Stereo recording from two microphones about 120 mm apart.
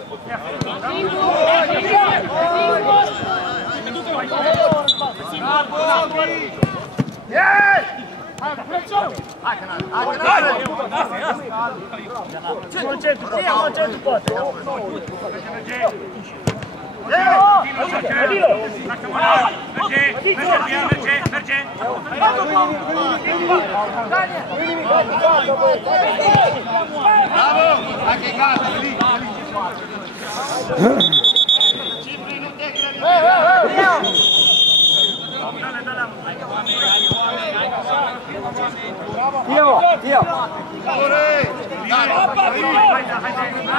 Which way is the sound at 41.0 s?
50° left (ahead or behind).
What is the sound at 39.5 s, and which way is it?
Speech, 35° right (ahead or behind).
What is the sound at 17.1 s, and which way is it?
A man's voice, 5° left (ahead or behind).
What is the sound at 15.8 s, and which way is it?
A man's voice, 40° left (ahead or behind).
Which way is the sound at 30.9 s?
45° right (ahead or behind).